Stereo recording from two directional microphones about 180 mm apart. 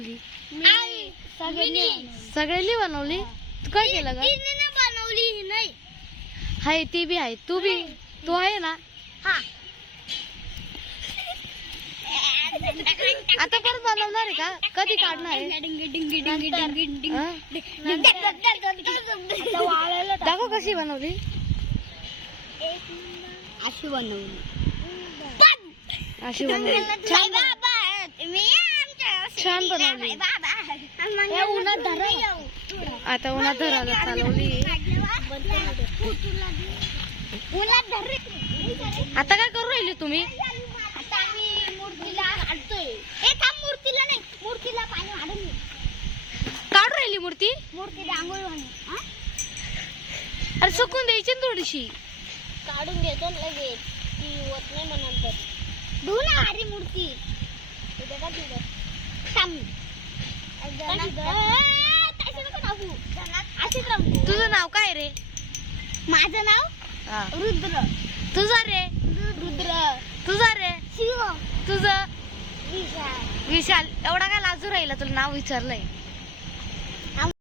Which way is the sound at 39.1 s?
5° right (ahead or behind).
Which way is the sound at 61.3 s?
30° right (ahead or behind).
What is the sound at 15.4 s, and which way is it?
Speech, 65° right (ahead or behind).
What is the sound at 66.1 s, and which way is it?
Speech, 40° left (ahead or behind).